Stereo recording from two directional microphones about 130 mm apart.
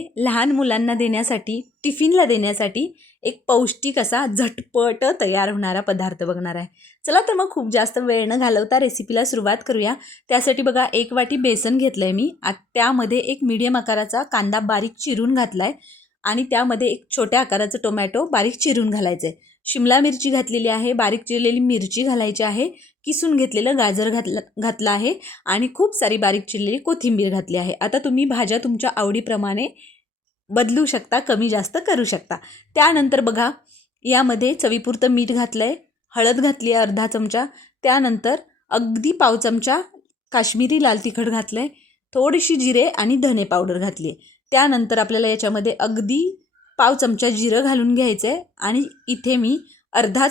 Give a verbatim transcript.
लहान मुलांना देण्यासाठी, टिफिनला देण्यासाठी एक पौष्टिक असा झटपट तयार होणारा पदार्थ बघणार आहे. चला तर मग खूप जास्त वेळ न घालवता रेसिपीला सुरुवात करूया. त्यासाठी बघा एक वाटी बेसन घेतलं आहे मी. त्यामध्ये एक मीडियम आकाराचा कांदा बारीक चिरून घातला आहे आणि त्यामध्ये एक छोट्या आकाराचं टोमॅटो बारीक चिरून घालायचं आहे. शिमला मिरची घातलेली आहे, बारीक चिरलेली मिरची घालायची आहे, किसून घेतलेलं गाजर घातलं घातलं आहे आणि खूप सारी बारीक चिरलेली कोथिंबीर घातली आहे. आता तुम्ही भाज्या तुमच्या आवडीप्रमाणे बदलू शकता, कमी जास्त करू शकता. त्यानंतर बघा यामध्ये चवीपुरतं मीठ घातलं आहे, हळद घातली आहे अर्धा चमचा, त्यानंतर अगदी पाव चमचा काश्मीरी लाल तिखट घातलं आहे, थोडीशी जिरे आणि धने पावडर घातली आहे. त्यानंतर आपल्याला याच्यामध्ये अगदी पाव चमचा जिरं घालून घ्यायचं आहे आणि इथे मी अर्धा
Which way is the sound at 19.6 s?
10° left (ahead or behind).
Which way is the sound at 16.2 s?
15° left (ahead or behind).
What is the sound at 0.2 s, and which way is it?
A woman's voice, 10° left (ahead or behind).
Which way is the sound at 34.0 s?
20° left (ahead or behind).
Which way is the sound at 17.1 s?
15° left (ahead or behind).